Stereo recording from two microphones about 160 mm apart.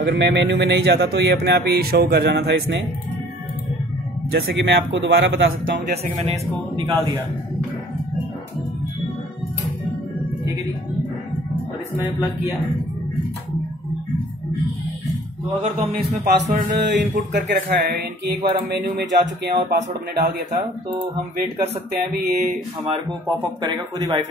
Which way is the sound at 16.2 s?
90° right.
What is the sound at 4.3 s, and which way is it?
Speech, 85° right.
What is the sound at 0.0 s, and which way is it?
Speech, 90° right.